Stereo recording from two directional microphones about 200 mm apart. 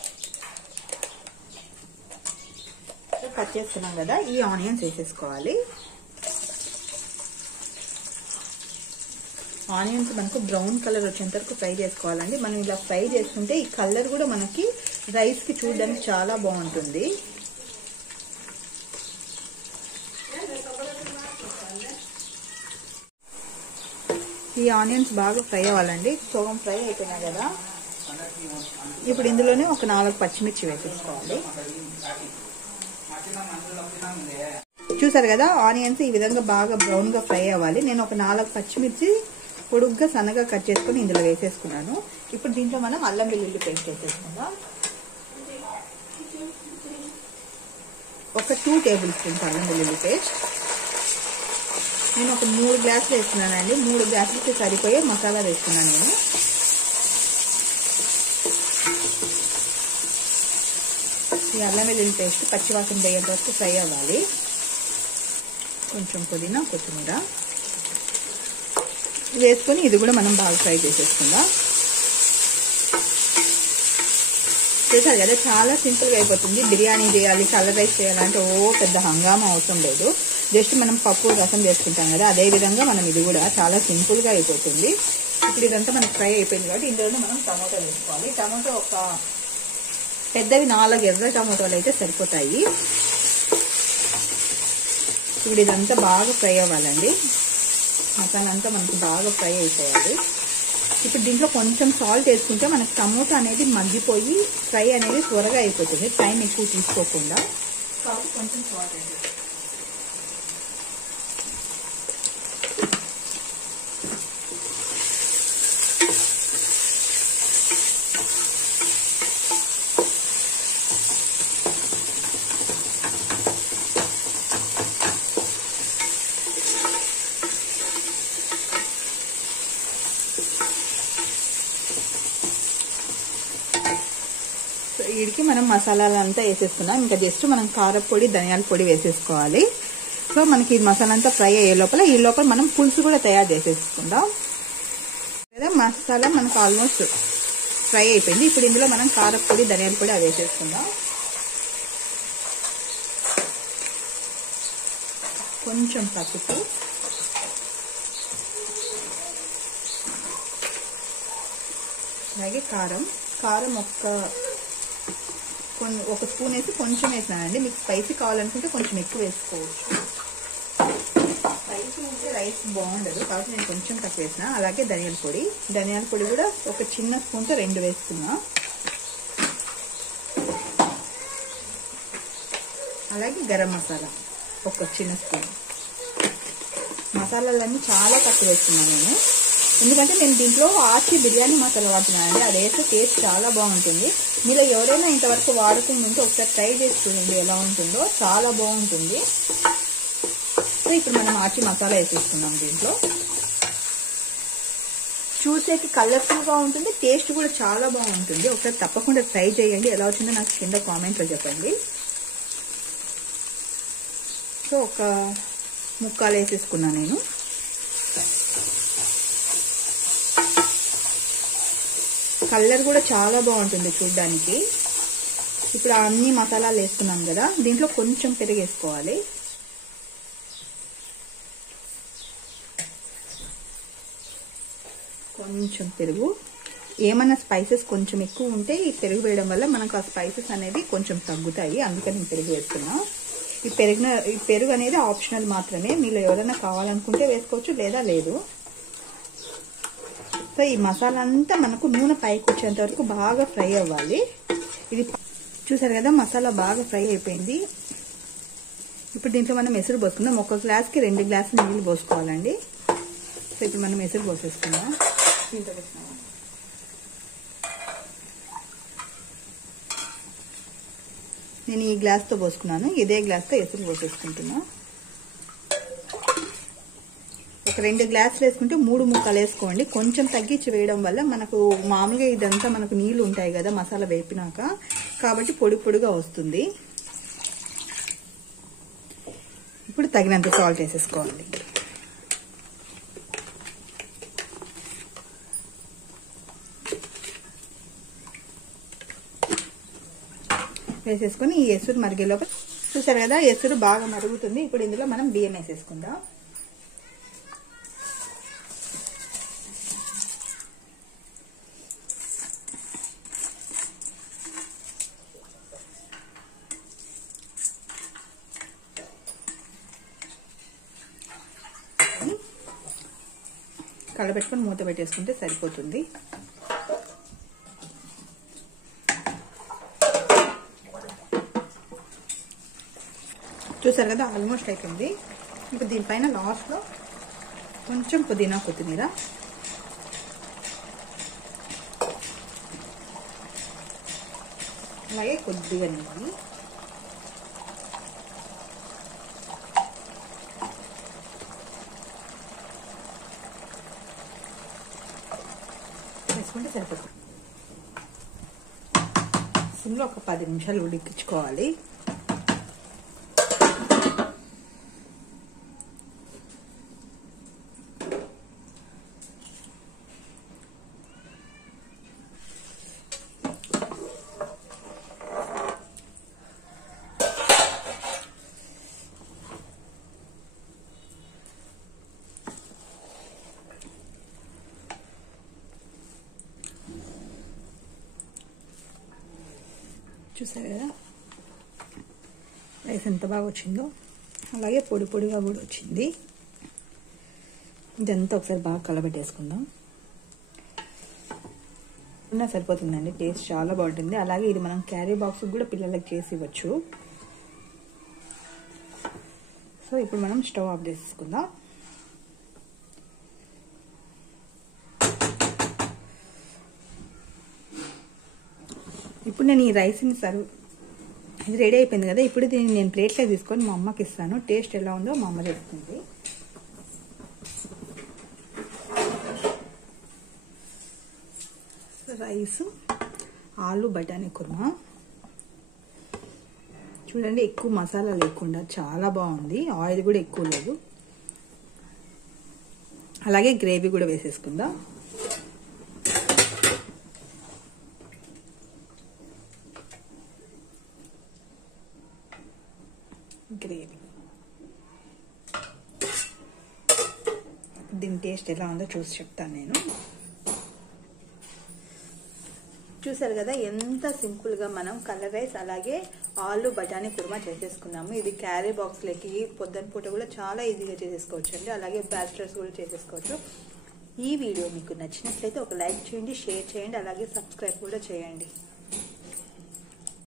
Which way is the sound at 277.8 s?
45° right (ahead or behind).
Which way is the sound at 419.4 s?
45° right (ahead or behind).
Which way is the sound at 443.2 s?
45° right (ahead or behind).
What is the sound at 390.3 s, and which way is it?
A woman's voice, 45° right (ahead or behind).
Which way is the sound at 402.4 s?
35° right (ahead or behind).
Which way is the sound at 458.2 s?
40° right (ahead or behind).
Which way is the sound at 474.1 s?
Centre (ahead or behind).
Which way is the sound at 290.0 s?
50° right (ahead or behind).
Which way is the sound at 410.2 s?
35° right (ahead or behind).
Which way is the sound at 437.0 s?
40° right (ahead or behind).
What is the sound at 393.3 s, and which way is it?
Speech, 45° right (ahead or behind).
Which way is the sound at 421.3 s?
45° right (ahead or behind).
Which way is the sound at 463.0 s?
Centre (ahead or behind).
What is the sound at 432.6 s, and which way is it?
Speech, 45° right (ahead or behind).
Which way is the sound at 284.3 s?
45° right (ahead or behind).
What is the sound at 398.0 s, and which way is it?
Speech, 35° right (ahead or behind).